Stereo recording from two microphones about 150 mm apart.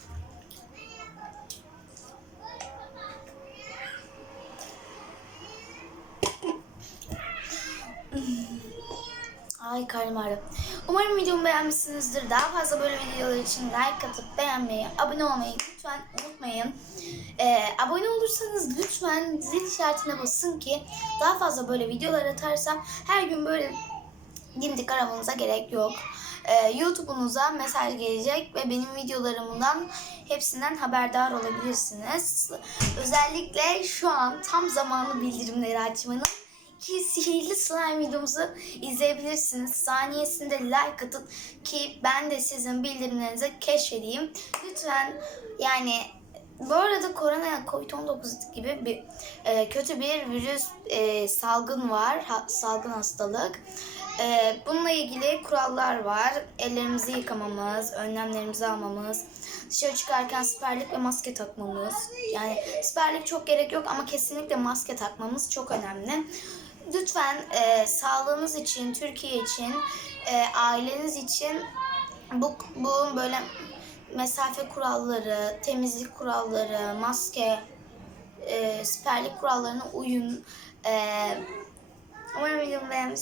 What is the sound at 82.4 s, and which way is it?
A woman's voice, centre (ahead or behind).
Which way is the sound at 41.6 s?
5° left (ahead or behind).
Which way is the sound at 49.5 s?
5° left (ahead or behind).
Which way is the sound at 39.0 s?
5° left (ahead or behind).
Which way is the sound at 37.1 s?
5° left (ahead or behind).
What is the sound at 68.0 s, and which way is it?
A woman's voice, 20° right (ahead or behind).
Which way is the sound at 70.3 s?
5° left (ahead or behind).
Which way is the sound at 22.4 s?
5° left (ahead or behind).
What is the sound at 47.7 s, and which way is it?
Speech, 5° left (ahead or behind).